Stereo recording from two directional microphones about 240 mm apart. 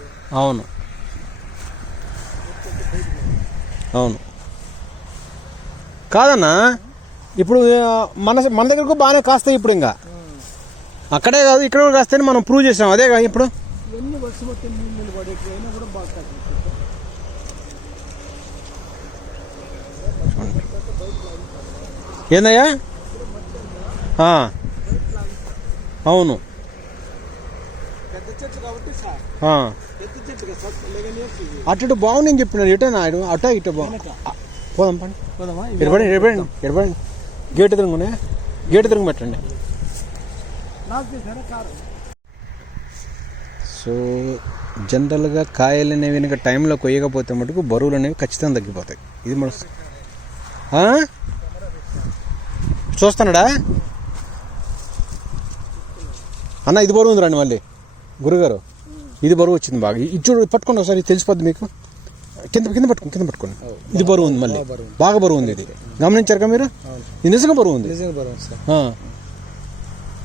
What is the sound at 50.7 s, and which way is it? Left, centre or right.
A man's voice, centre.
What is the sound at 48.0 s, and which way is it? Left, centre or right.
A man's voice, centre.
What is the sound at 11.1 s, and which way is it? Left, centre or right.
Speech, centre.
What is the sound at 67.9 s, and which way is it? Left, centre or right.
Speech, right.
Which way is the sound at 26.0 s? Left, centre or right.
Centre.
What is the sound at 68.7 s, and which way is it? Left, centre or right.
A man's voice, right.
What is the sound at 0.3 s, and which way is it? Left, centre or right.
Speech, centre.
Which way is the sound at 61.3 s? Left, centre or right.
Centre.